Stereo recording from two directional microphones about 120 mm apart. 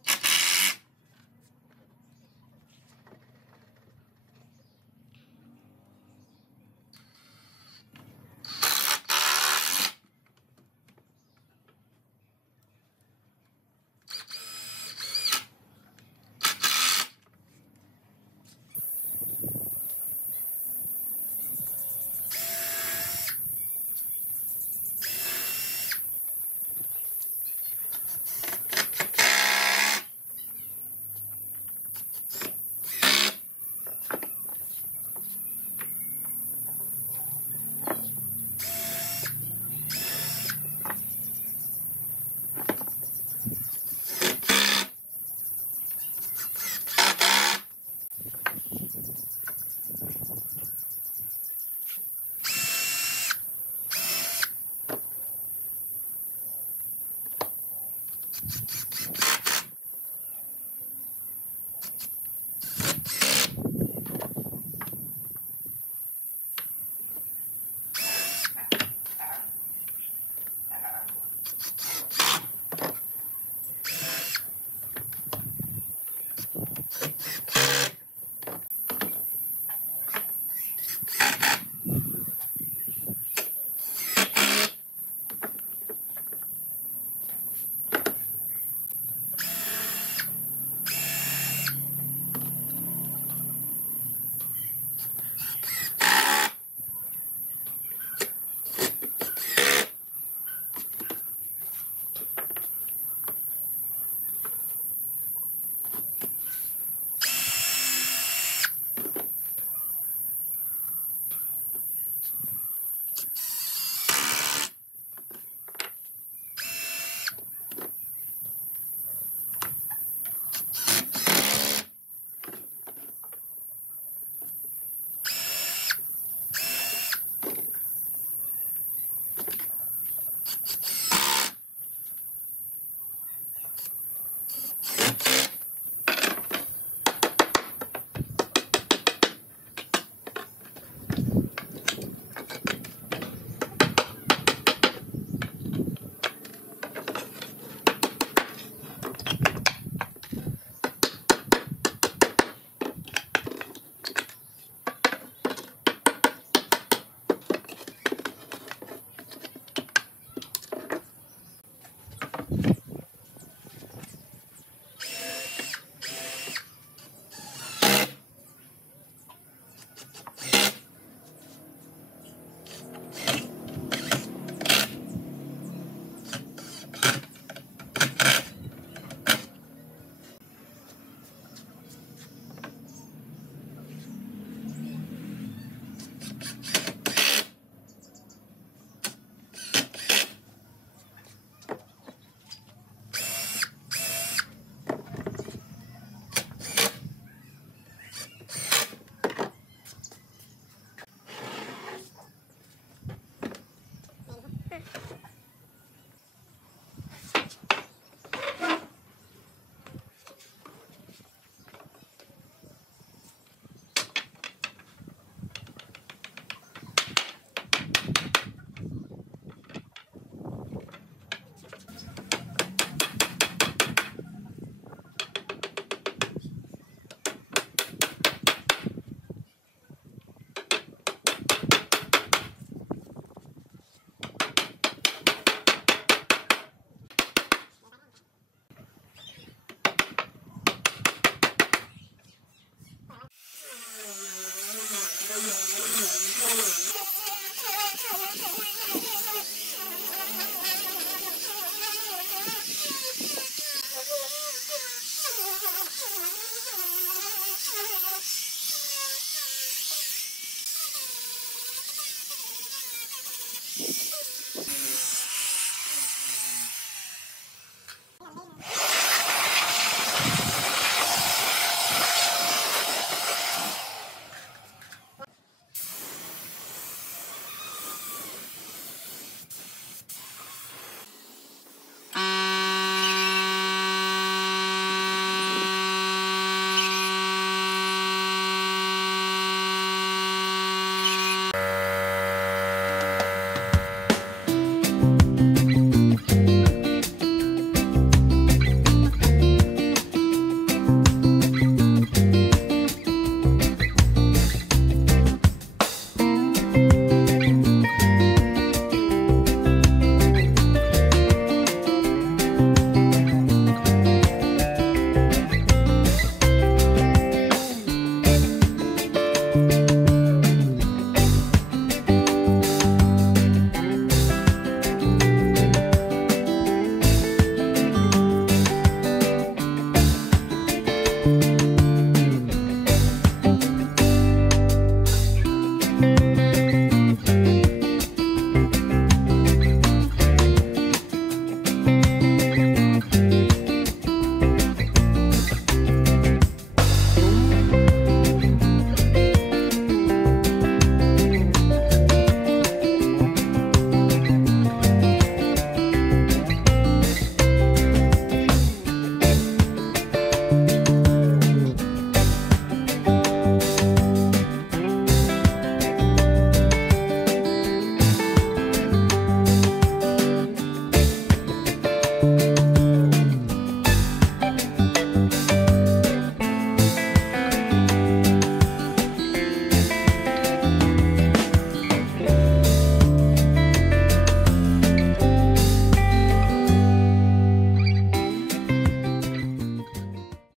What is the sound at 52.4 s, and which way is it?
Drill, centre (ahead or behind).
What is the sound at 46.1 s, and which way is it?
Printer, centre (ahead or behind).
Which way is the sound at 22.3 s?
Centre (ahead or behind).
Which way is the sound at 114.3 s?
5° right (ahead or behind).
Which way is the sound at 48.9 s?
5° right (ahead or behind).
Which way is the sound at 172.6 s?
Centre (ahead or behind).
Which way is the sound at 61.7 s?
Centre (ahead or behind).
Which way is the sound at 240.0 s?
5° right (ahead or behind).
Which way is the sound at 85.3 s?
Centre (ahead or behind).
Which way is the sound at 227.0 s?
Centre (ahead or behind).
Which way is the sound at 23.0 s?
Centre (ahead or behind).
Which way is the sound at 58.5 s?
5° right (ahead or behind).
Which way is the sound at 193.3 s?
10° right (ahead or behind).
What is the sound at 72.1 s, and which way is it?
Filing, 5° right (ahead or behind).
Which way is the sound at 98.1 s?
Centre (ahead or behind).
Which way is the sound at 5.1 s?
Centre (ahead or behind).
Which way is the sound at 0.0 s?
5° right (ahead or behind).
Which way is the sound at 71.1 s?
5° right (ahead or behind).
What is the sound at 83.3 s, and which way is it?
Sewing machine, centre (ahead or behind).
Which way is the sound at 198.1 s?
35° right (ahead or behind).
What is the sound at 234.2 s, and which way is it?
Hammer, centre (ahead or behind).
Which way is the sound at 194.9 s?
5° right (ahead or behind).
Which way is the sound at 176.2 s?
Centre (ahead or behind).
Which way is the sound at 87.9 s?
Centre (ahead or behind).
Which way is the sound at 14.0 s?
10° right (ahead or behind).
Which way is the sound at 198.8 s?
5° right (ahead or behind).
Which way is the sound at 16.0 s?
5° right (ahead or behind).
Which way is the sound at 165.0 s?
Centre (ahead or behind).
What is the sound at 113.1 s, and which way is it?
Printer, centre (ahead or behind).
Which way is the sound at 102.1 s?
35° right (ahead or behind).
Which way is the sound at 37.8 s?
Centre (ahead or behind).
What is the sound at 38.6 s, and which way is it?
Ratchet, centre (ahead or behind).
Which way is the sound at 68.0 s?
10° right (ahead or behind).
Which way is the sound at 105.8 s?
Centre (ahead or behind).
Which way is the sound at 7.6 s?
5° right (ahead or behind).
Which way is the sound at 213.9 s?
Centre (ahead or behind).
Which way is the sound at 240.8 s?
5° right (ahead or behind).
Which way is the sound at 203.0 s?
5° right (ahead or behind).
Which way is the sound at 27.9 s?
Centre (ahead or behind).